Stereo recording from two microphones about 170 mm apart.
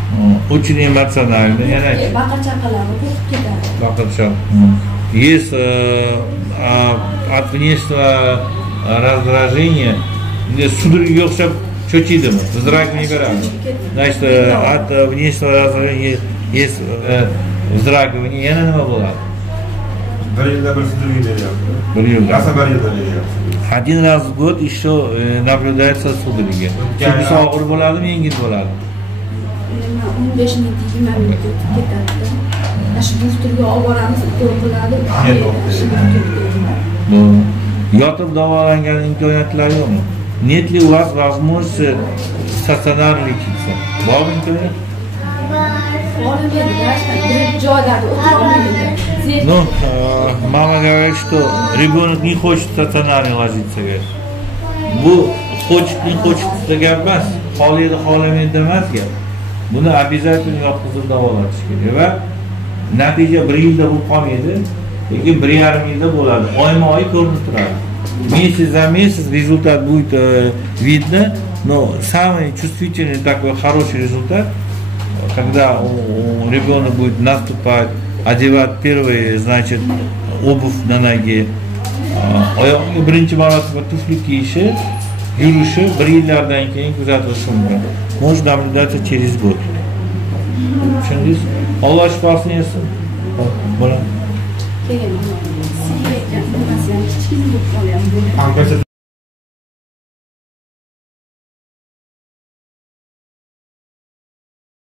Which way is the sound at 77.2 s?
70° right (ahead or behind).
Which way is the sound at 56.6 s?
60° right (ahead or behind).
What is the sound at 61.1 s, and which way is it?
Speech, 70° right (ahead or behind).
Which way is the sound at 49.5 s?
60° right (ahead or behind).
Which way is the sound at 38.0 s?
65° right (ahead or behind).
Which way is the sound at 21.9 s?
65° right (ahead or behind).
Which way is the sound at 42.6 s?
65° right (ahead or behind).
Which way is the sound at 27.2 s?
70° right (ahead or behind).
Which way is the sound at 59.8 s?
65° right (ahead or behind).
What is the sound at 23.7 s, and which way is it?
Speech, 60° right (ahead or behind).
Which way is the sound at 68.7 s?
70° right (ahead or behind).